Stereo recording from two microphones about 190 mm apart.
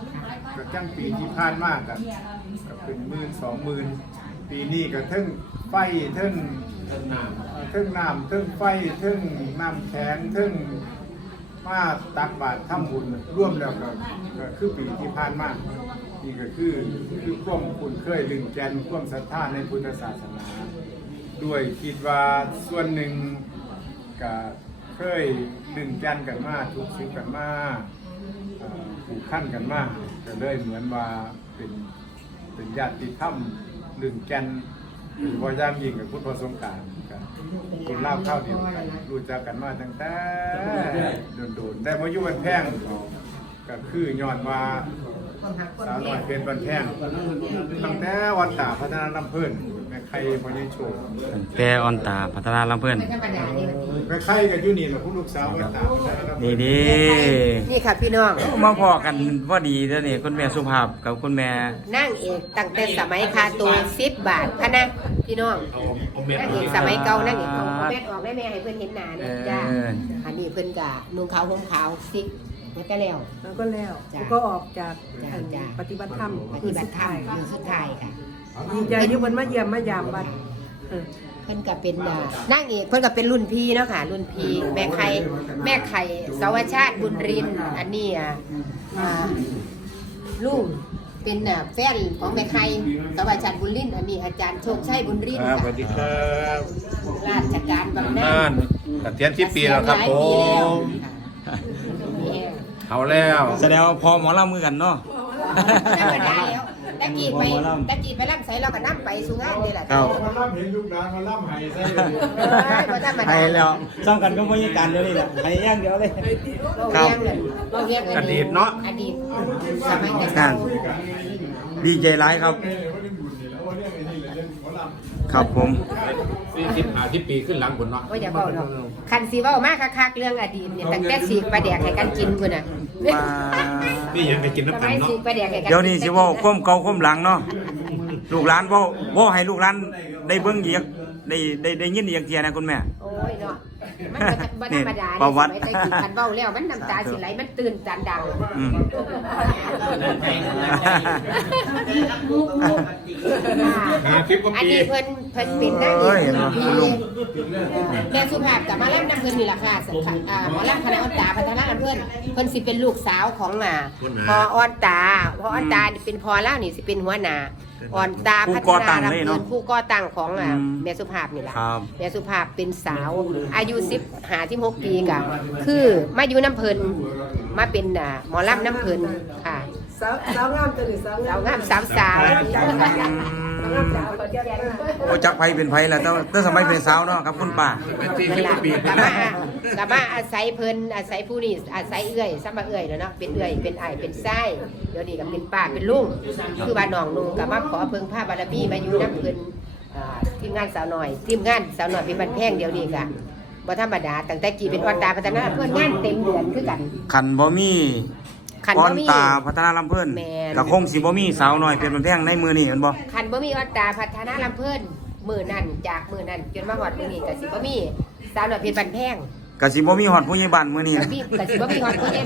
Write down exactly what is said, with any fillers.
ก็จังปีที่ผ่านมากันก็เป็นหมื่นสองหมื่นปีนี้ก็ทั้งไฟทั้งทั้งน้ำทั้งน้ำทั้งไฟทั้งน้ำแข็งทั้งมาตักบาตรทำบุญร่วมแล้วก็คือปีที่ผ่านมานี่ก็คือคือความคุ้นเคยลึงแกนความศรัทธาในพุทธศาสนาด้วยคิดว่าส่วนหนึ่งก็เคยลึงแกนกันมาทุกสิ่งกันมาผูกขั้นกันมาก็เลยเหมือนว่าเป็นเป็นญาติธรรมลึงแกนหรือว่ายามยิงกับพุทธสงฆ์กันคนเล่าข้าวเดียวกันรู้จักกันมาตั้งแต่โดนๆได้มาอยู่บ้านแพงก็คือย้อนว่าสาวน้อยเป็นบ้านแพงตั้งแต่วันตาพัฒนาลำเพิ่นแม่ไข่พอยิ่งโชว์แต่วันตาพัฒนาลำเพิ่นแม่ไข่กับยูนี่แหละผู้ลูกสาววันตานี่นี่นี่ค่ะพี่น้องมาพอกันว่าดีแล้วนี่คุณแม่สุภาพกับคุณแม่นั่งเอกตั้งแต่สมัยคาตัวสิบบาทพะนะพี่น้องนั่งเอกสมัยเก่านั่งเอกของแม่ออกได้แม่ให้เพื่อนเห็นหน้าเนี่ยจ้าอันนี้เพื่อนกะนุ่งขาวห่มขาวซิกแล้วก็แล้วแล้วก็แล้วก็ออกจากปฏิบัติธรรมปฏิบัติธรรมคือสุดท้ายค่ะดีใจที่มันมาเยี่ยมมายามบัดเพิ่นก็เป็นนางเอกเพิ่นก็เป็นรุ่นพี่เนาะค่ะรุ่นพี่แม่ไข่แม่ไข่สาวชาติบุญรินอันนี้อ่ะลูกเป็นแฟนของแม่ไข่สาวชาติบุญรินอันนี้อาจารย์โชคชัยบุญรินค่ะสวัสดีครับราชการบำนาญเกษียณสิบปีแล้วครับผมเขาแล้วแสดงว่าพอหมอเล่ามือกันเนาะได้แล้วตะกี้ไปตะกี้ไปล่ำใส่เราก็นั่งไปสู่งานนี่แหละครับมาล่ำเห็นลูกหลานมาล่ำไห้ใส่เลยไห้แล้วสร้างกันก็ไม่ยังการเดียวนี่แหละไห้ย่างเดียวเลยครับอดีตเนาะอดีตสมัยนั้นดีใจร้ายครับครับผมสี่สิบห้าสิบปีขึ้นหลังผลเนาะก็อย่าบอกเนาะคันซีว่ามากคักๆเรื่องอดีตเนี่ยตั้งแต่สีปลาแดกให้กันกินพุ่นน่ะนี่ยังไปกินน้ำกันเนาะเดี๋ยวนี้สิว่าก้มเกาก้มหลังเนาะลูกหลานว่าว่าให้ลูกหลานได้เบิ้งเยียกได้ได้ได้ยินเยียกเทียนะคุณแม่โอ้ยเนาะมันธรรมดาประวัติแต่กินกันเบ้าแล้วมันน้ำตาสิไหลมันตื่นตันดังอันนี้เพิ่นเพิ่นเป็นนักเอกแม่สุภาพกับมาล่ำน้ำเพิ่นนี่แหละค่ะมาล่ำคณะอ่อนตาพัฒนาเพื่อนเพิ่นสิเป็นลูกสาวของอ่ะพออ่อนตาพออ่อนตาเป็นพอแล้วนี่สิเป็นหัวหน้าอ่อนตาพัฒนาลำเพิ่นผู้ก่อตั้งของอ่ะแม่สุภาพนี่แหละแม่สุภาพเป็นสาวอายุสิบห้าสิบหกปีกะคือมาอยู่น้ำเพิ่นมาเป็นอ่ะหมอล่ำน้ำเพิ่นค่ะสาวสาวงามตัวนี้สาวงามสาวสาวโอ้จักไผเป็นไผแล้วตั้งสมัยเป็นสาวเนาะครับคุณป้านี่แหละกลับมากับมาอาศัยเพิ่นอาศัยผู้นี้อาศัยเอื้อยซ้ำมาเอื้อยแล้วเนาะเป็นเอื้อยเป็นไอเป็นไส้เดี๋ยวนี้กับเป็นป้าเป็นลุงคือบ้านหนองนุ่งกับมาขอเพิ่งผ้าบารมีมาอยู่น้ำเพิ่นทีมงานสาวหน่อยทีมงานสาวหน่อยเป็นบันแพงเดี๋ยวนี้กะบ่ธรรมดาตั้งแต่กี่เป็นอ่อนตาพัฒนาเพื่อนงานเต็มเดือนคือกันขันบ่มีอ่อนตาพัฒนาลำเพิ่นกับคงสิบ่มีสาวหน่อยเป็นบันแพงในมือนี่เห็นบ่ขันบ่มีอ่อนตาพัฒนาลำเพิ่นมือนั่นจากมือนั่นจนมาฮอดมือนี้ก็สิบ่มีสาวหน่อยเป็นบันแพงก็สิบ่มีฮอดผู้ใหญ่บ้านมื้อนี้ก็สิบ่มีฮอดผู้ใหญ่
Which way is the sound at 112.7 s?
15° left (ahead or behind).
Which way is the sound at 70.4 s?
20° right (ahead or behind).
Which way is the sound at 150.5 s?
15° left (ahead or behind).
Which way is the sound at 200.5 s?
Centre (ahead or behind).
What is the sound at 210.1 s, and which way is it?
A woman's voice, centre (ahead or behind).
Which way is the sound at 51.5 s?
5° left (ahead or behind).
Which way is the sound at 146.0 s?
20° right (ahead or behind).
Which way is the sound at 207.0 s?
25° left (ahead or behind).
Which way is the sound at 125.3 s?
20° left (ahead or behind).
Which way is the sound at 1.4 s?
15° left (ahead or behind).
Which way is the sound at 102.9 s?
5° right (ahead or behind).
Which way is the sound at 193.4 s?
Centre (ahead or behind).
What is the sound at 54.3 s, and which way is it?
Speech, 25° left (ahead or behind).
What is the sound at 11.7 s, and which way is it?
A man's voice, 15° left (ahead or behind).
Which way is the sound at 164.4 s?
10° right (ahead or behind).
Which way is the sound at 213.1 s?
5° left (ahead or behind).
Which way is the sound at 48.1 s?
15° left (ahead or behind).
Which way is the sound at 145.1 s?
15° left (ahead or behind).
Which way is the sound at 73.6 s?
15° left (ahead or behind).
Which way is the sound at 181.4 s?
10° right (ahead or behind).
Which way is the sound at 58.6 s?
15° left (ahead or behind).